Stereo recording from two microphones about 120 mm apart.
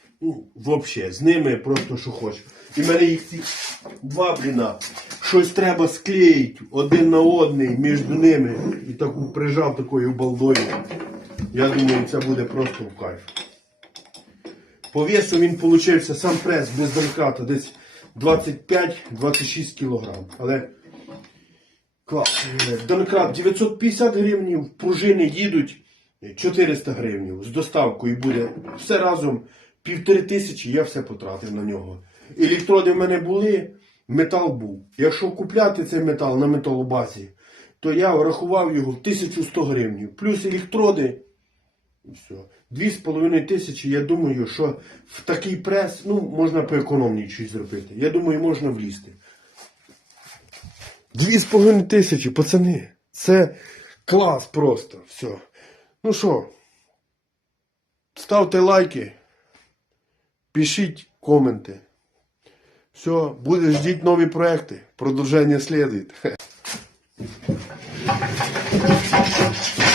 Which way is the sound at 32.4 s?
45° right (ahead or behind).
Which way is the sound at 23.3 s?
45° right (ahead or behind).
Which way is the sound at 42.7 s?
40° right (ahead or behind).